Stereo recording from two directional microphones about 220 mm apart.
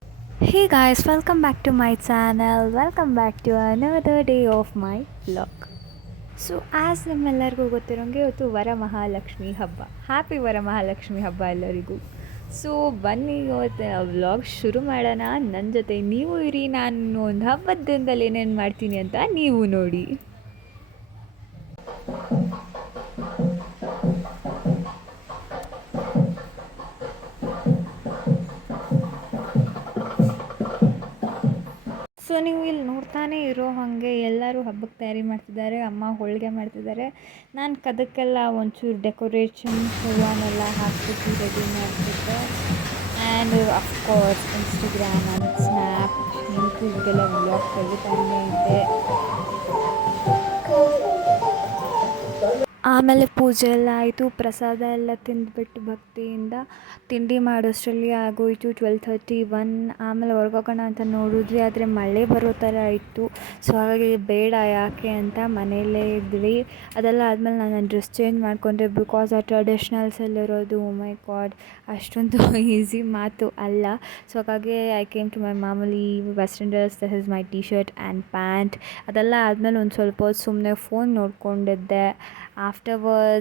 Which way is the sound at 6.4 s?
40° right (ahead or behind).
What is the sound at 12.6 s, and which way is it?
Speech, 40° right (ahead or behind).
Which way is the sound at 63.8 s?
55° right (ahead or behind).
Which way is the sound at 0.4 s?
55° right (ahead or behind).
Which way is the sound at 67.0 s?
55° right (ahead or behind).